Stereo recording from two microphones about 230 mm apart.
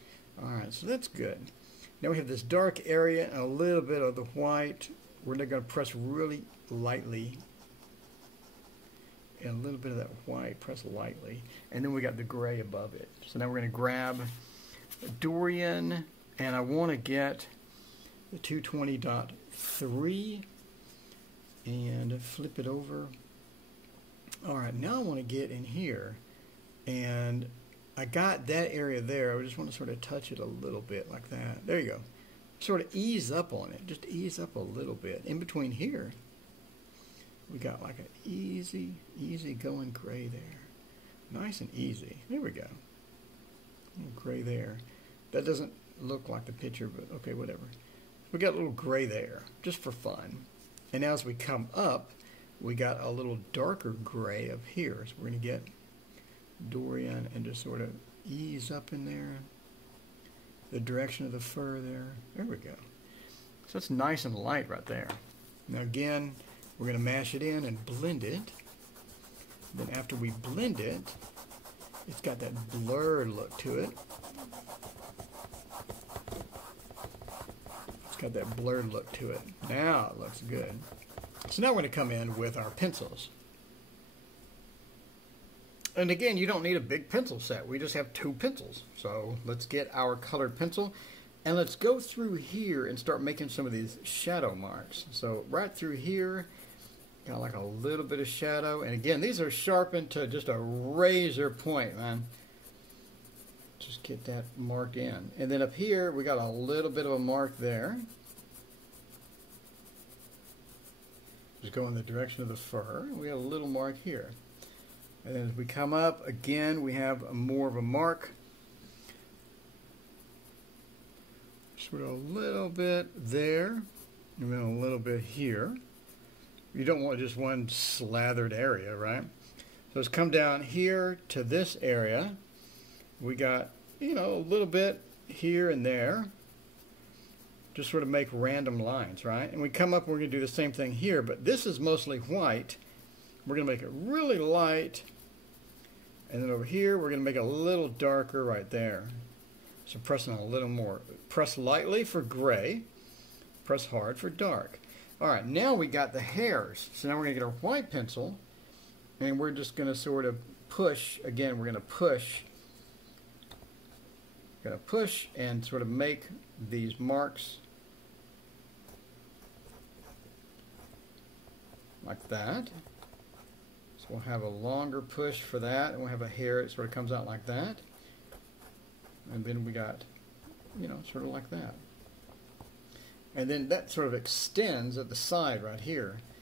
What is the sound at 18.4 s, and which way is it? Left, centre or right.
Speech, right.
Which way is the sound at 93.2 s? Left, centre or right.
Centre.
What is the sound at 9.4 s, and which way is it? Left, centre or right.
Speech, right.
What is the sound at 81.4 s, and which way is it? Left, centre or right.
Speech, right.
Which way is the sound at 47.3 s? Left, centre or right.
Right.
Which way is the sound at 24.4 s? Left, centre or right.
Right.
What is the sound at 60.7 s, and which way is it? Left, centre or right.
Speech, right.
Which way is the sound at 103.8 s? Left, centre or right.
Right.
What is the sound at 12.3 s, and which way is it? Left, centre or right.
Speech, centre.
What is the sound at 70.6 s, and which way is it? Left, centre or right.
Speech, right.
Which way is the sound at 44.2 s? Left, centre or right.
Right.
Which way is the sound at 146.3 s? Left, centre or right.
Right.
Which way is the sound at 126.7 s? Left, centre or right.
Right.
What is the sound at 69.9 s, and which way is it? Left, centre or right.
Music, right.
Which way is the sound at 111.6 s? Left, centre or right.
Centre.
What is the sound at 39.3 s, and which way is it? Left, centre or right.
Speech, right.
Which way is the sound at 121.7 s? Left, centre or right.
Right.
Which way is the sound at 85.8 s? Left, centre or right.
Centre.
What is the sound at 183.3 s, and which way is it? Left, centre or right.
Speech, centre.